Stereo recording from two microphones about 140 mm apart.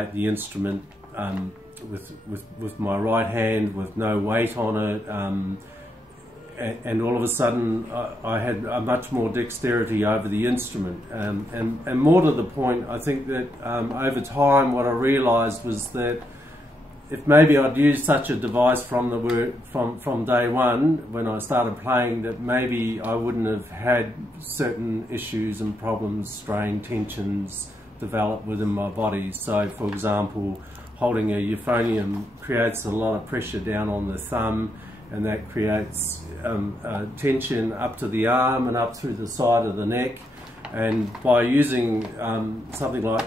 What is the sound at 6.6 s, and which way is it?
Speech, 15° right (ahead or behind).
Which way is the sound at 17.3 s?
20° right (ahead or behind).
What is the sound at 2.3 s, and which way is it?
Speech, 15° right (ahead or behind).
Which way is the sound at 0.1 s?
15° right (ahead or behind).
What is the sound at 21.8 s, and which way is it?
Speech, 15° right (ahead or behind).